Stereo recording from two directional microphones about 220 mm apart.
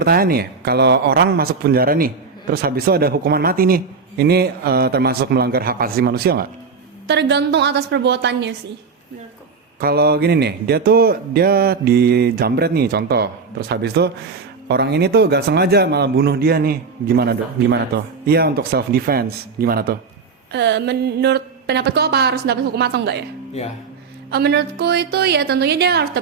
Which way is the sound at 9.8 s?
45° right (ahead or behind).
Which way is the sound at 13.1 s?
45° right (ahead or behind).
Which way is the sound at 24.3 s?
50° right (ahead or behind).